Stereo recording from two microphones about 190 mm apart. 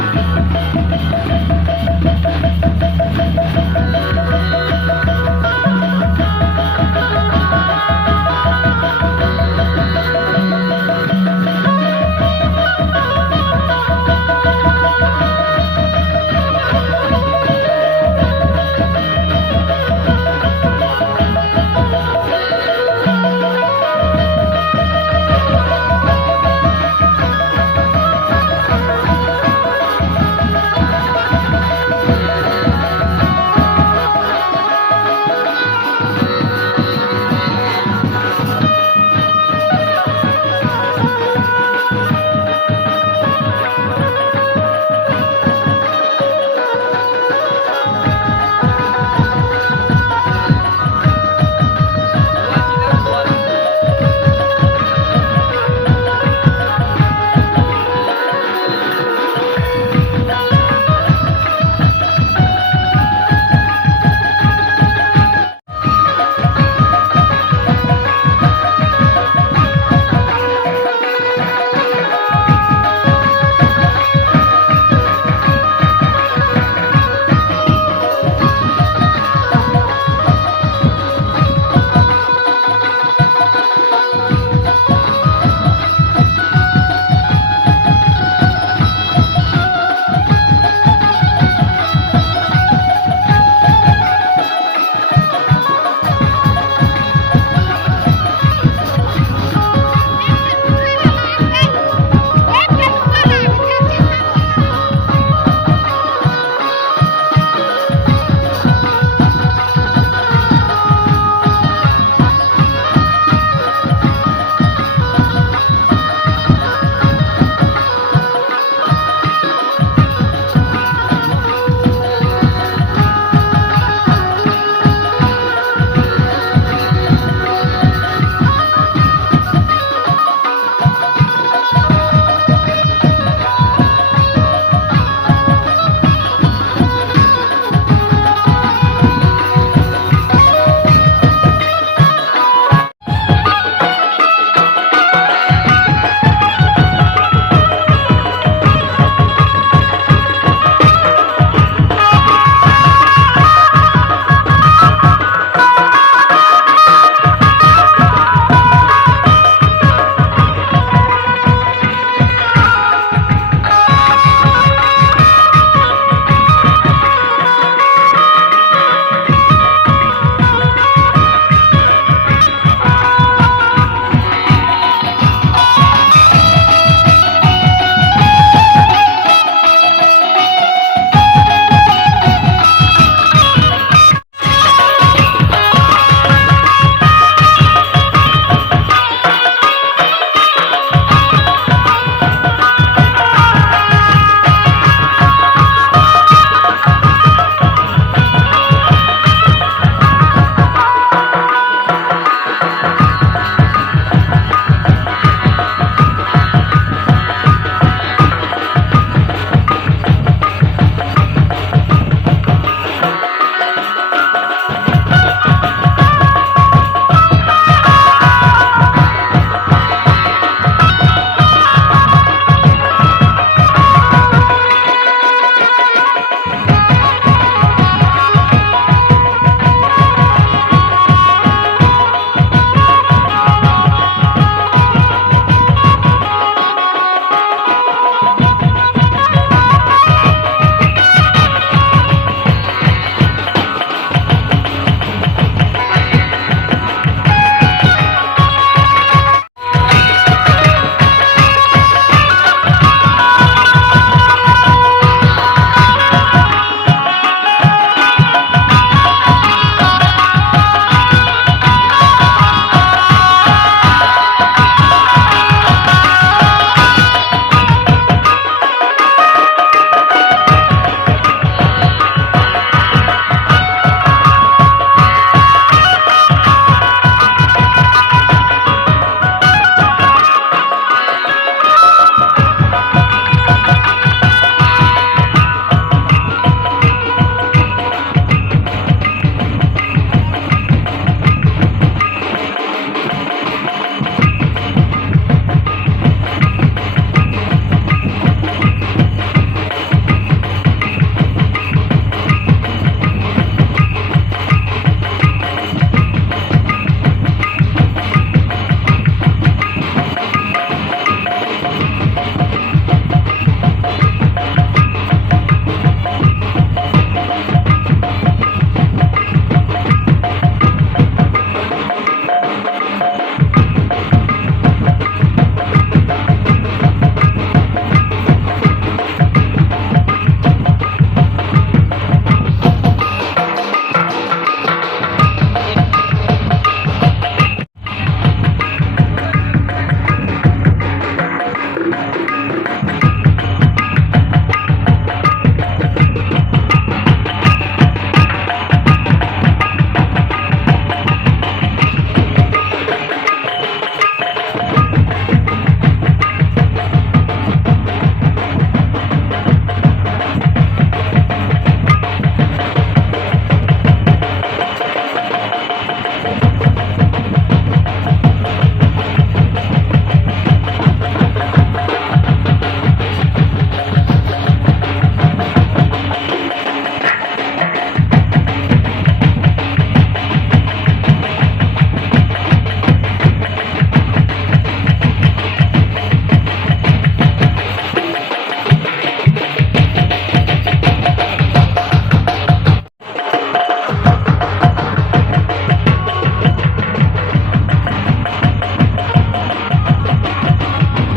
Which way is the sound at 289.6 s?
45° right (ahead or behind).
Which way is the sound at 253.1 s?
30° right (ahead or behind).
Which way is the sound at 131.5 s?
60° left (ahead or behind).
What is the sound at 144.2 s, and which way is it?
Music, 25° right (ahead or behind).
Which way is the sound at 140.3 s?
50° left (ahead or behind).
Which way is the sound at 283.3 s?
30° right (ahead or behind).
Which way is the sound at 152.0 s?
30° right (ahead or behind).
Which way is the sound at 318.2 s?
40° right (ahead or behind).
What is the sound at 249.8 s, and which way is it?
Music, 60° right (ahead or behind).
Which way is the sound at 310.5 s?
50° right (ahead or behind).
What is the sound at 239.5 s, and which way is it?
Music, 40° right (ahead or behind).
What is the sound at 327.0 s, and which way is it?
Music, 45° right (ahead or behind).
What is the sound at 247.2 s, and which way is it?
Music, 45° right (ahead or behind).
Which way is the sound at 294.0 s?
45° right (ahead or behind).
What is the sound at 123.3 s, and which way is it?
Music, 65° left (ahead or behind).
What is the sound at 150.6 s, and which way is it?
Music, 40° right (ahead or behind).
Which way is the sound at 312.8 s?
45° right (ahead or behind).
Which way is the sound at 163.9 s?
60° right (ahead or behind).